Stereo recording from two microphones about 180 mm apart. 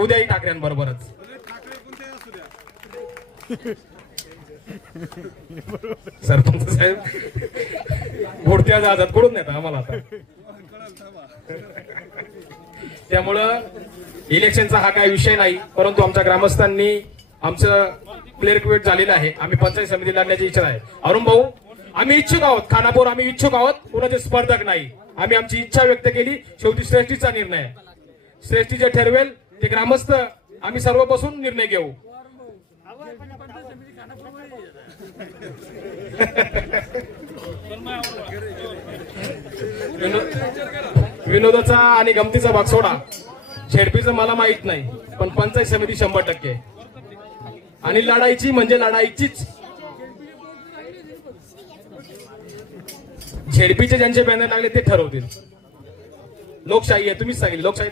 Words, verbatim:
उद्याही ठाकरेंबरोबरच. सर तुमचं साहेब घोडत्या जहाजात कडून नेता आम्हाला आता. त्यामुळं इलेक्शनचा हा काही विषय नाही, परंतु आमच्या ग्रामस्थांनी आमचं क्लिअर क्विट झालेलं आहे. आम्ही पंचायत समिती लढण्याची इच्छा आहे. अरुण भाऊ आम्ही इच्छुक आहोत, खानापूर आम्ही इच्छुक आहोत, कुणाचे स्पर्धक नाही. आम्ही आमची इच्छा व्यक्त केली, शेवटी श्रेष्ठीचा निर्णय, श्रेष्ठी जे ठरवेल ते ग्रामस्थ आम्ही सर्व बसून निर्णय घेऊ. विनोदाचा आणि गमतीचा भाग सोडा, झेडपीचं मला माहित नाही, पण पंचायत समिती शंभर टक्के आणि लढाईची म्हणजे लढाईचीच. झेडपीचे ज्यांचे बॅनर लागले ते ठरवतील. लोकशाही आहे, तुम्हीच सांगितलं लोकशाही.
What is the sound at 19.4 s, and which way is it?
Speech, 25° left (ahead or behind).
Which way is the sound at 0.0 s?
25° left (ahead or behind).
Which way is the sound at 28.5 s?
25° left (ahead or behind).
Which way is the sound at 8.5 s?
30° right (ahead or behind).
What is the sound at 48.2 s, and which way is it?
Speech, 30° right (ahead or behind).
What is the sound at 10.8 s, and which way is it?
Speech, 70° right (ahead or behind).